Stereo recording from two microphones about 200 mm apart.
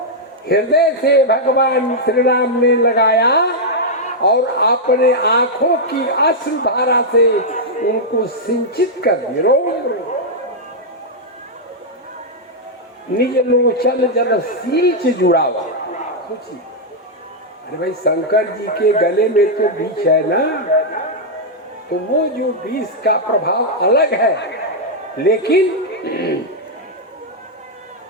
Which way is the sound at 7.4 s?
35° left (ahead or behind).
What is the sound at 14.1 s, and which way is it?
A man's voice, 55° left (ahead or behind).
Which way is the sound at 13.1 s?
55° left (ahead or behind).